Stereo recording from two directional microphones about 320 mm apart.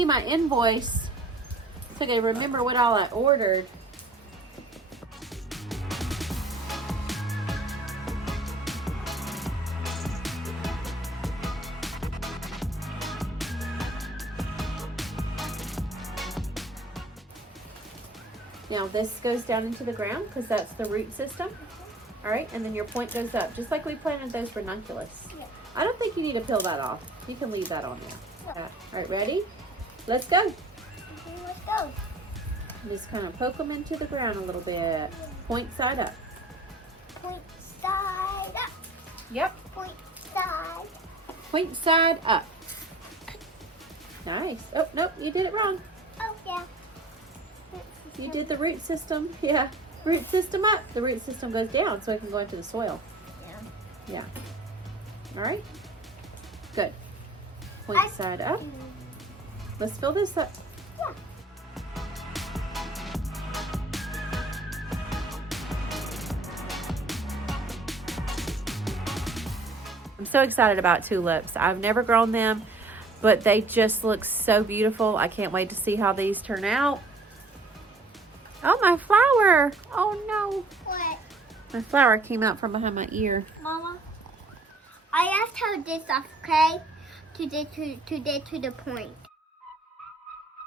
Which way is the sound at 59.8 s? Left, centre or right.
Centre.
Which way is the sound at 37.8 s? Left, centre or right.
Centre.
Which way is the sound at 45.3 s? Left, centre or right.
Centre.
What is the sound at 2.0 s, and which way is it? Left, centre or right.
A woman's voice, centre.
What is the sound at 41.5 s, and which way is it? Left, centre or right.
Speech, centre.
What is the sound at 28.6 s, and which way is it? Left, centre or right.
Speech, centre.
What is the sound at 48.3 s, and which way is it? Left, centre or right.
A woman's voice, centre.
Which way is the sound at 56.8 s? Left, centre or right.
Centre.